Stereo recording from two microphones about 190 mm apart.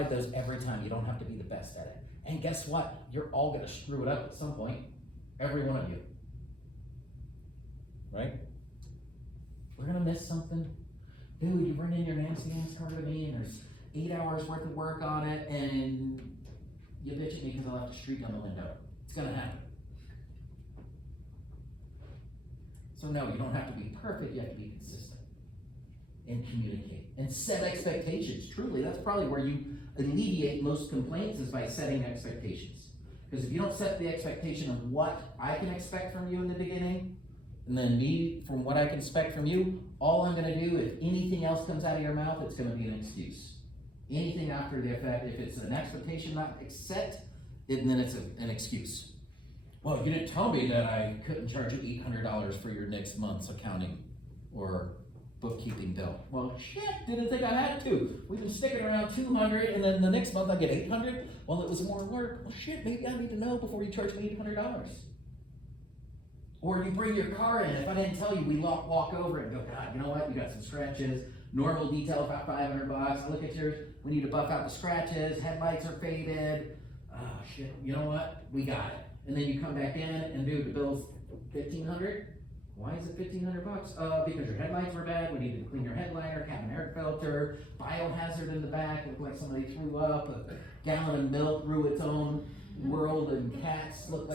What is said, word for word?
those every time. You don't have to be the best at it. And guess what? You're all going to screw it up at some point. Every one of you. Right? We're going to miss something. Dude, you bring in your Nancy Ann's car to me and there's eight hours worth of work on it and you bitch at me because I left a streak on the window. It's going to happen. So no, you don't have to be perfect. You have to be consistent and communicate and set expectations. Truly, that's probably where you alleviate most complaints is by setting expectations. Because if you don't set the expectation of what I can expect from you in the beginning, and then me from what I can expect from you, all I'm going to do, if anything else comes out of your mouth, it's going to be an excuse. Anything after the effect, if it's an expectation not set, then it's a, an excuse. Well, you didn't tell me that I couldn't charge you eight hundred dollars for your next month's accounting or bookkeeping bill. Well, shit, didn't think I had to. We've been sticking around two hundred dollars and then the next month I get eight hundred dollars. Well, it was more work. Well, shit, maybe I need to know before you charge me eight hundred dollars. Or you bring your car in. If I didn't tell you, we walk, walk over and go, God, you know what? You got some scratches. Normal detail about five hundred bucks. Look at yours. We need to buff out the scratches. Headlights are faded. Oh, shit. You know what? We got it. And then you come back in and dude, the bill's fifteen hundred. Why is it fifteen hundred bucks? Uh, because your headlights were bad. We needed to clean your headliner, cabin air filter, biohazard in the back. Looked like somebody threw up. A gallon of milk grew its own world, and cats looked like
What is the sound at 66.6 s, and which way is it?
A man's voice, 25° left (ahead or behind).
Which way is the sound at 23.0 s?
25° left (ahead or behind).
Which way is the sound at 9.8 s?
25° left (ahead or behind).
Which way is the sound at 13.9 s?
25° left (ahead or behind).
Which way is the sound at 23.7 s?
25° left (ahead or behind).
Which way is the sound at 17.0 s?
25° left (ahead or behind).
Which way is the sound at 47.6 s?
25° left (ahead or behind).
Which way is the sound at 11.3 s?
25° left (ahead or behind).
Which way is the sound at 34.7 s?
25° left (ahead or behind).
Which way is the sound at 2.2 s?
30° left (ahead or behind).